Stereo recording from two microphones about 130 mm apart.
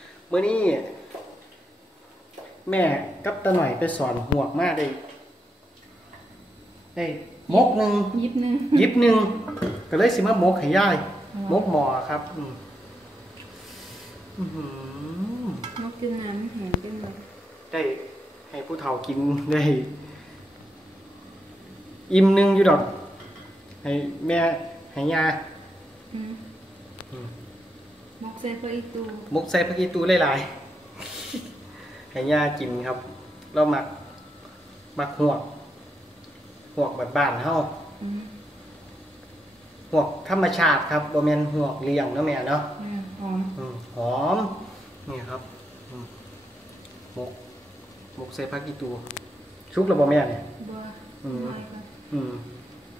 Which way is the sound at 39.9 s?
Centre (ahead or behind).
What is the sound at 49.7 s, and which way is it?
Speech, centre (ahead or behind).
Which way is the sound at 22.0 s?
5° left (ahead or behind).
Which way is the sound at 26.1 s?
45° right (ahead or behind).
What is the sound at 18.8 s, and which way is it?
Speech, centre (ahead or behind).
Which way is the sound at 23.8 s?
5° left (ahead or behind).